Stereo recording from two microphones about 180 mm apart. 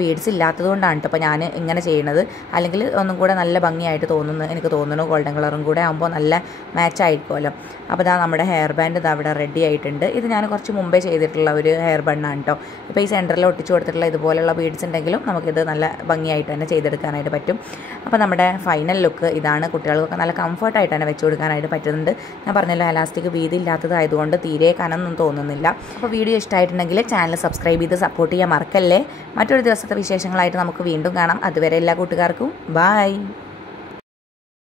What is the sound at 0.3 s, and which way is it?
A woman's voice, 15° left (ahead or behind).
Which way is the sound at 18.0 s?
10° left (ahead or behind).